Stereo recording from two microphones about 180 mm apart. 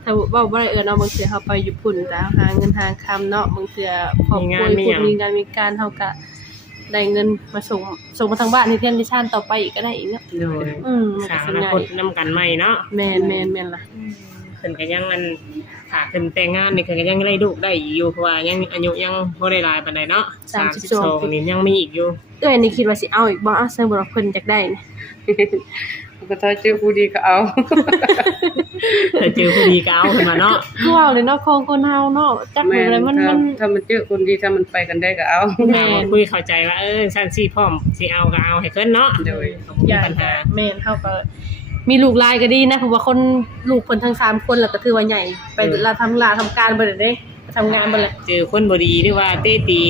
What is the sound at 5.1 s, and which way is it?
Speech, 20° right (ahead or behind).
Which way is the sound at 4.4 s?
35° left (ahead or behind).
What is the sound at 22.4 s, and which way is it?
A woman's voice, 15° right (ahead or behind).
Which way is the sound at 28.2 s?
20° right (ahead or behind).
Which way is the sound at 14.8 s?
35° left (ahead or behind).